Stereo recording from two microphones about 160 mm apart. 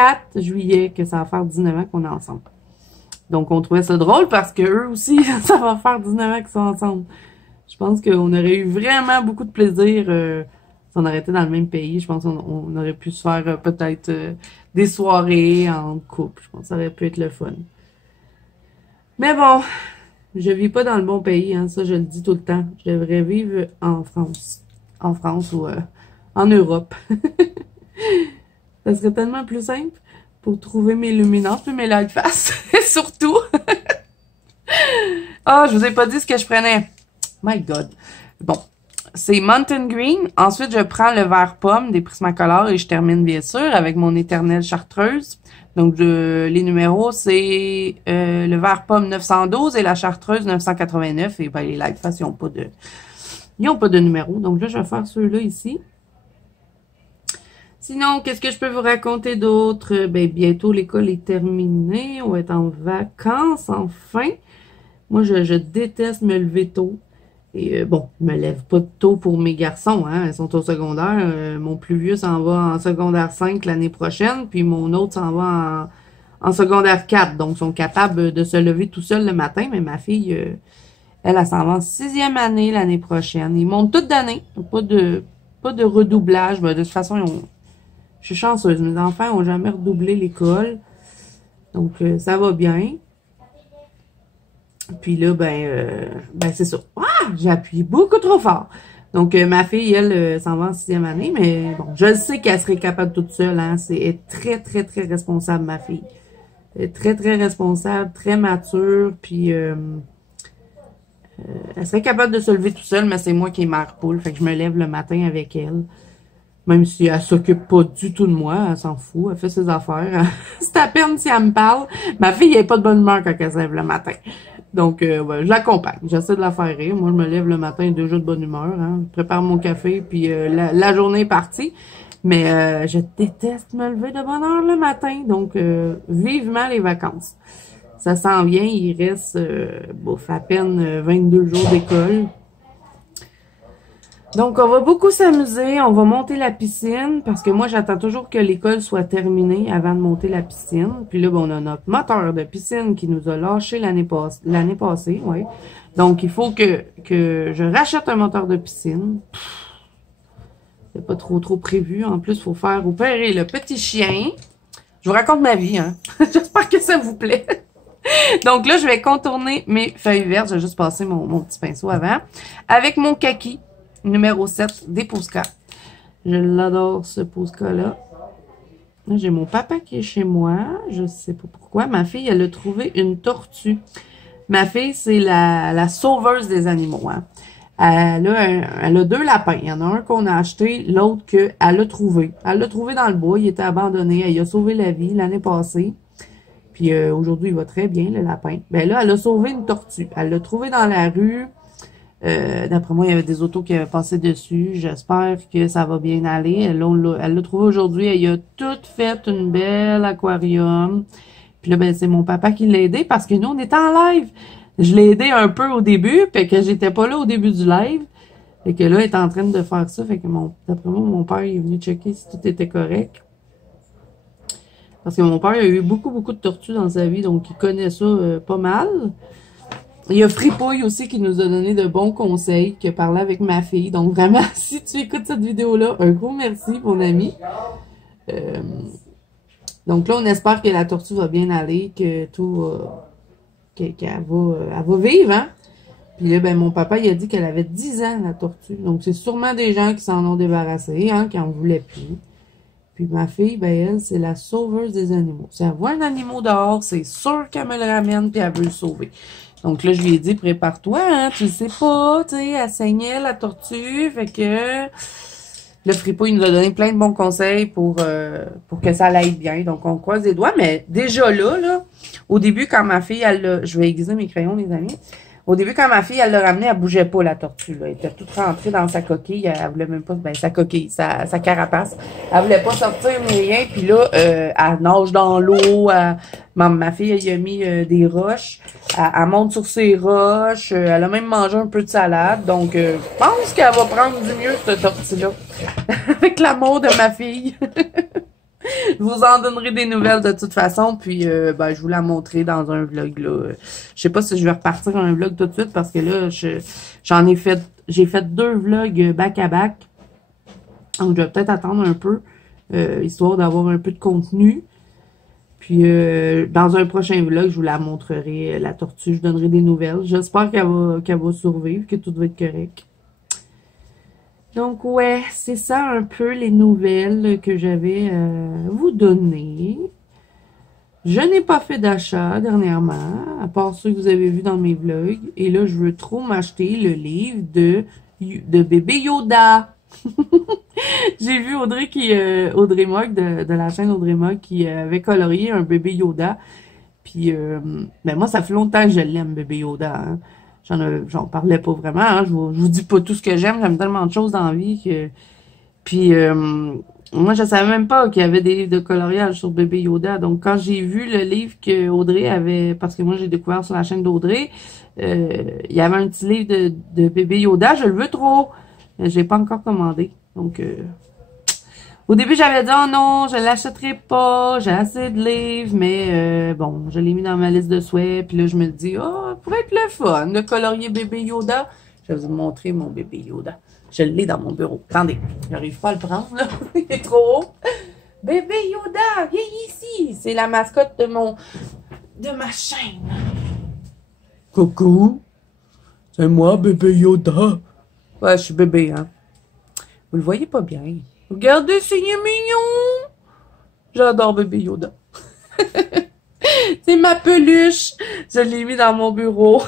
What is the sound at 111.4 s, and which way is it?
Speech, 15° right (ahead or behind).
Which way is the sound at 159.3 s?
10° right (ahead or behind).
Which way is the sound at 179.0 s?
5° left (ahead or behind).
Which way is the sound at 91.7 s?
15° right (ahead or behind).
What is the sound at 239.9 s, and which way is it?
Speech, 25° right (ahead or behind).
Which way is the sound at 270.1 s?
5° right (ahead or behind).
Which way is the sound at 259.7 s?
40° left (ahead or behind).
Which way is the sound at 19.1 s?
10° right (ahead or behind).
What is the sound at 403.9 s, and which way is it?
Chuckle, 10° left (ahead or behind).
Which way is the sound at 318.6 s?
10° right (ahead or behind).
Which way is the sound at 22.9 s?
10° right (ahead or behind).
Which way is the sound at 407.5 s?
10° left (ahead or behind).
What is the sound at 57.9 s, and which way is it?
Speech, 5° left (ahead or behind).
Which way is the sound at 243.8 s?
25° right (ahead or behind).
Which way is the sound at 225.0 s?
Centre (ahead or behind).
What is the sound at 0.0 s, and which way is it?
Speech, 10° right (ahead or behind).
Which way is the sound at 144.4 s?
10° right (ahead or behind).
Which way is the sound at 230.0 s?
15° right (ahead or behind).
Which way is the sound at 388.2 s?
5° right (ahead or behind).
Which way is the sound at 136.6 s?
10° right (ahead or behind).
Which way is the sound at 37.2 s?
20° left (ahead or behind).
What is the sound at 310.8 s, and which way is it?
Speech, 15° right (ahead or behind).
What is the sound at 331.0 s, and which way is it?
Speech, 10° right (ahead or behind).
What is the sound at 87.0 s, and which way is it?
Speech, 5° right (ahead or behind).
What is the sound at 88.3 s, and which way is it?
Speech, 15° right (ahead or behind).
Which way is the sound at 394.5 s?
25° left (ahead or behind).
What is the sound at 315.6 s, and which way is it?
Speech, 10° right (ahead or behind).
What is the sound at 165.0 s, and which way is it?
Speech, 10° left (ahead or behind).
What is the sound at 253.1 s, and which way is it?
Speech, 25° right (ahead or behind).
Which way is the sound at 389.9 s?
5° left (ahead or behind).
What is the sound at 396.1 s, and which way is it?
A man's voice, 25° left (ahead or behind).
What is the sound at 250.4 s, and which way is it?
Speech, 25° right (ahead or behind).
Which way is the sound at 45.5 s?
5° left (ahead or behind).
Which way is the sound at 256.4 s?
5° left (ahead or behind).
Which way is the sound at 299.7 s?
Centre (ahead or behind).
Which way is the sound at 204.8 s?
5° left (ahead or behind).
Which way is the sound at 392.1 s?
20° left (ahead or behind).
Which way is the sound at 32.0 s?
10° left (ahead or behind).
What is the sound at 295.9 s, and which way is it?
Speech, 5° right (ahead or behind).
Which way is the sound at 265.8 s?
20° left (ahead or behind).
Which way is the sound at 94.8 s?
15° right (ahead or behind).